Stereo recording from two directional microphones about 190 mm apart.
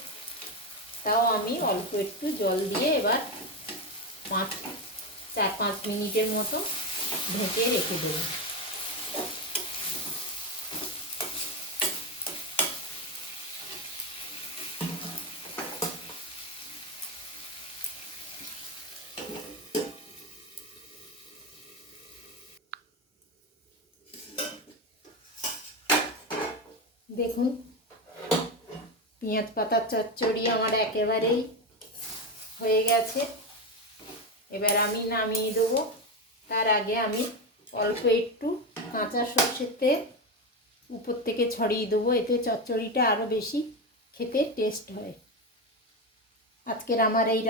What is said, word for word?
তাও আমি অল্প একটু জল দিয়ে এবার পাঁচ চার পাঁচ মিনিটের মতো ঢেকে রেখে দেব। দেখুন পেঁয়াজ পাতার চচ্চড়ি আমার একেবারেই হয়ে গেছে। এবার আমি নামিয়ে দেবো। তার আগে আমি অল্প একটু কাঁচা সরষের তেল উপর থেকে ছড়িয়ে দেবো, এতে চচ্চড়িটা আরও বেশি খেতে টেস্ট হয়। আজকের আমার এই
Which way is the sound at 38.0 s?
65° left (ahead or behind).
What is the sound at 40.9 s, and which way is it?
A woman's voice, 35° left (ahead or behind).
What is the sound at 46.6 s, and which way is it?
A woman's voice, 45° left (ahead or behind).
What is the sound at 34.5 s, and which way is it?
A woman's voice, 55° left (ahead or behind).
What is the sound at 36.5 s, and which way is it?
A woman's voice, 55° left (ahead or behind).